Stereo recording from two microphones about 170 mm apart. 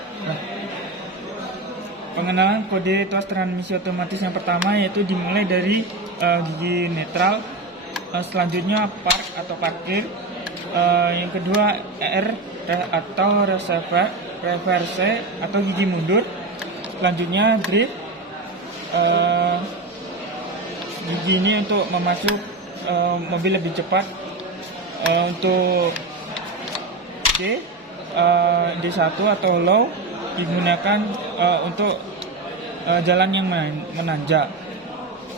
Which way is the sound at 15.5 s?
90° right.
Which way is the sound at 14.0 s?
85° right.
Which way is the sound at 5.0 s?
75° right (ahead or behind).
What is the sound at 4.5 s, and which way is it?
A man's voice, 90° right.